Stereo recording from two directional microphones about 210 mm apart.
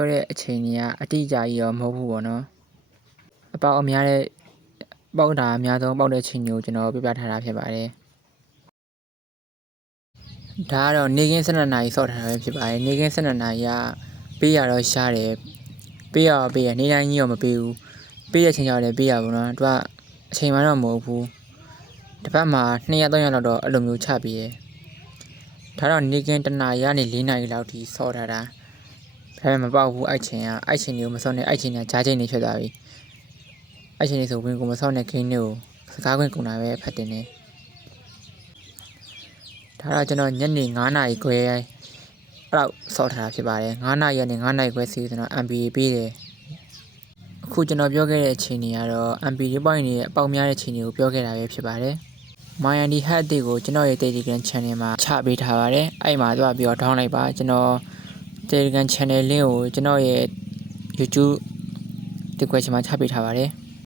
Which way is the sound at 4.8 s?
25° right (ahead or behind).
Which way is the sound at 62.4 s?
30° right (ahead or behind).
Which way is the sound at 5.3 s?
25° right (ahead or behind).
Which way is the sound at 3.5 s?
25° right (ahead or behind).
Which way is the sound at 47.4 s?
15° right (ahead or behind).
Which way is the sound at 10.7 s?
20° right (ahead or behind).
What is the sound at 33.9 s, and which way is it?
Speech, 20° right (ahead or behind).